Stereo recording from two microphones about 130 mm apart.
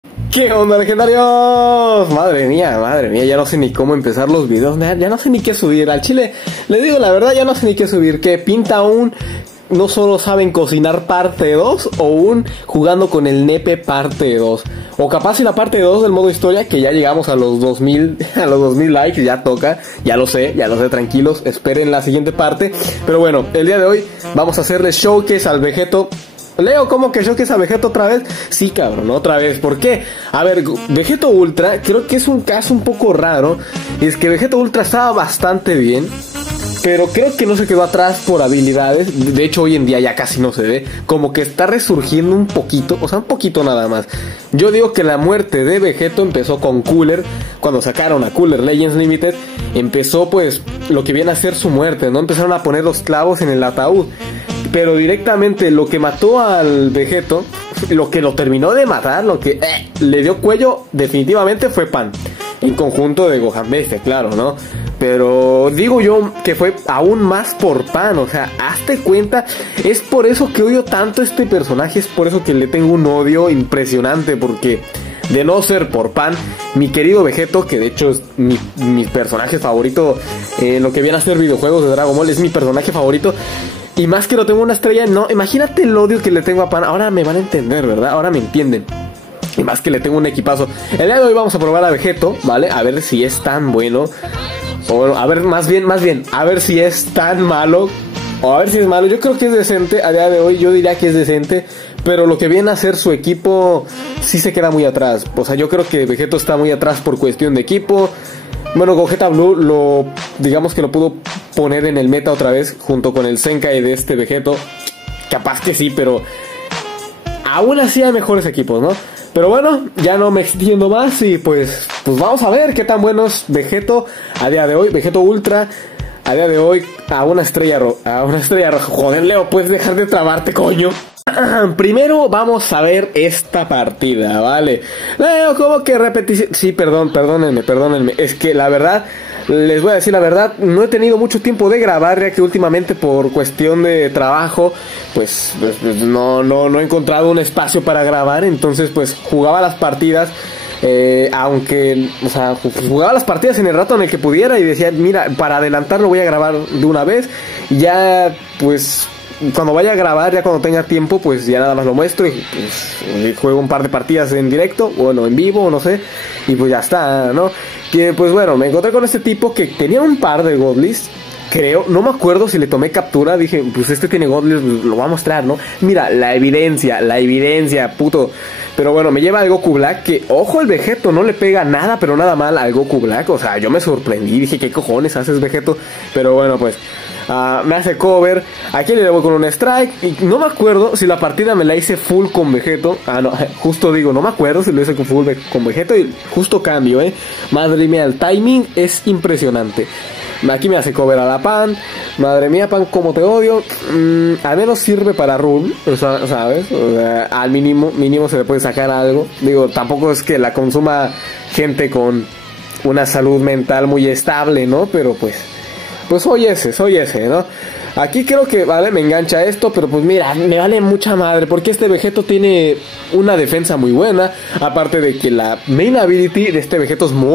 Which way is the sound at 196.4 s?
50° left (ahead or behind).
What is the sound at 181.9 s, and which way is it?
Speech, 25° left (ahead or behind).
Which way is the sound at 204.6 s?
30° left (ahead or behind).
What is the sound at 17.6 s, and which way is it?
Speech, 40° left (ahead or behind).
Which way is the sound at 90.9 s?
35° left (ahead or behind).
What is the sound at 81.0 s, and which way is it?
Speech, 50° left (ahead or behind).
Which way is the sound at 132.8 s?
85° left.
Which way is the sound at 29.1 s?
40° left (ahead or behind).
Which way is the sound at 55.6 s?
25° left (ahead or behind).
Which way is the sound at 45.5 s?
30° left (ahead or behind).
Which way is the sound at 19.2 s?
25° left (ahead or behind).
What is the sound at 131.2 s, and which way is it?
Speech, 30° left (ahead or behind).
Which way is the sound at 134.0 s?
45° left (ahead or behind).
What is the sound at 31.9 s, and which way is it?
Speech, 70° left (ahead or behind).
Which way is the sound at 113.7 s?
30° left (ahead or behind).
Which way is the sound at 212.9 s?
25° left (ahead or behind).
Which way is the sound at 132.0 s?
40° left (ahead or behind).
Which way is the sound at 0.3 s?
40° left (ahead or behind).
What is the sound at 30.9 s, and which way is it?
Speech, 50° left (ahead or behind).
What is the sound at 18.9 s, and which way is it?
Speech, 40° left (ahead or behind).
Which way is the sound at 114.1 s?
50° left (ahead or behind).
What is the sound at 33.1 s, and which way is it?
Speech, 40° left (ahead or behind).